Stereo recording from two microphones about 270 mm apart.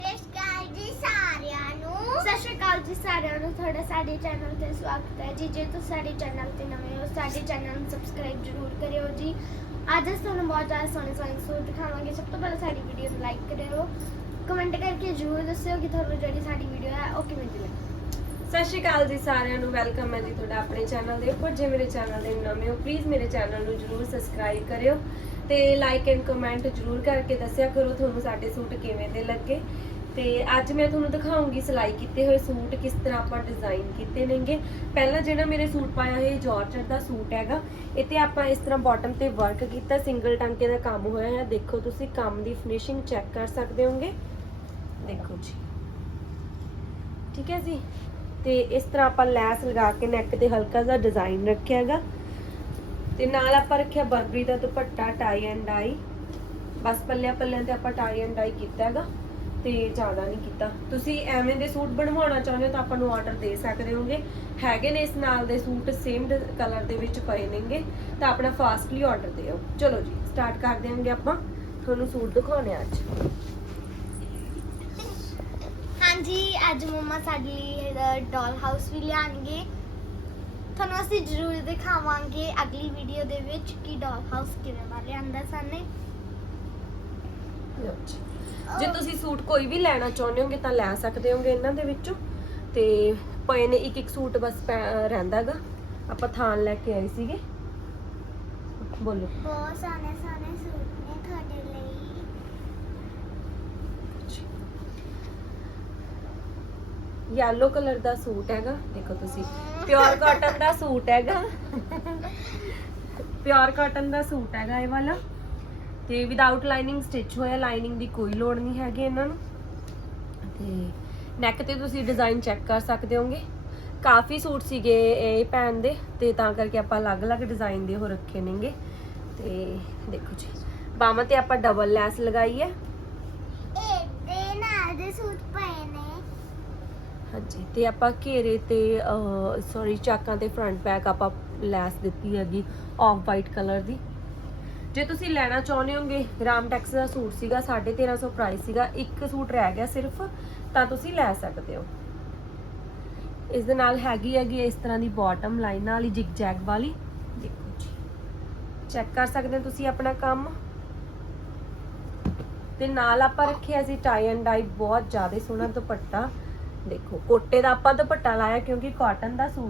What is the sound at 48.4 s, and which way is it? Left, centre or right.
A woman's voice, centre.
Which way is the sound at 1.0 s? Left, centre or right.
Centre.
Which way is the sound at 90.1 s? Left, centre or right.
Centre.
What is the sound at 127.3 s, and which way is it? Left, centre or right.
A woman's voice, centre.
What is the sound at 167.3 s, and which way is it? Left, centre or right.
A woman's voice, centre.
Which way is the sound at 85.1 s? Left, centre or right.
Centre.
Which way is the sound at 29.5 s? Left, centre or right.
Centre.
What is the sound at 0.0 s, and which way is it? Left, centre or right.
Child singing, centre.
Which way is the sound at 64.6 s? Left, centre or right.
Centre.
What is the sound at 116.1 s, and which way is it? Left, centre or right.
A woman's voice, centre.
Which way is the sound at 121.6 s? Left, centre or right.
Centre.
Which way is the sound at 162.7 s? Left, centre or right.
Centre.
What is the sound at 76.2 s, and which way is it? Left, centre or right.
A child's voice, centre.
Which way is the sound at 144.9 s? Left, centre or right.
Centre.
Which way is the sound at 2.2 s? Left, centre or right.
Centre.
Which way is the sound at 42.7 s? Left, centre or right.
Centre.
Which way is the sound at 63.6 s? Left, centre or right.
Centre.